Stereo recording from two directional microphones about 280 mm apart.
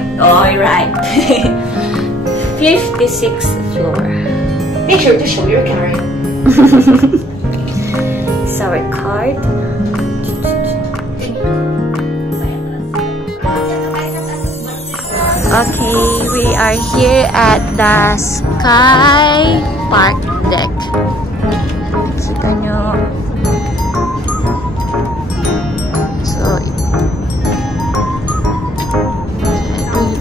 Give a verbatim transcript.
Alright. fifty-sixth floor. Make sure to show your card. It's our card. Okay, we are here at the Sky Park deck. Kita nyo. So,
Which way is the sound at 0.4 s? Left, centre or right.
Centre.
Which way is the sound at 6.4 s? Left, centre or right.
Centre.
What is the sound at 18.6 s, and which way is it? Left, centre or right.
Speech, centre.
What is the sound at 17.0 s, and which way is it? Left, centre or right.
Music, centre.